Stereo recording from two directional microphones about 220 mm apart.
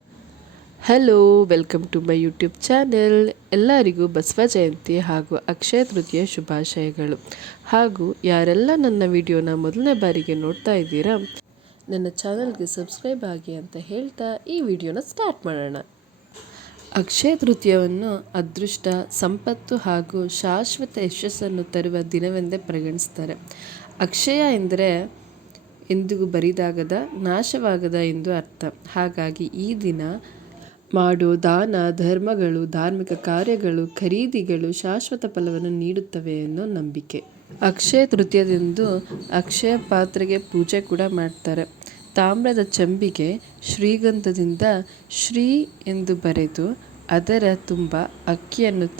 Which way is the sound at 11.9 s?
25° right (ahead or behind).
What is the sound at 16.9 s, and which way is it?
A woman's voice, 40° right (ahead or behind).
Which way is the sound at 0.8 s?
45° right (ahead or behind).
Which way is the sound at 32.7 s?
35° right (ahead or behind).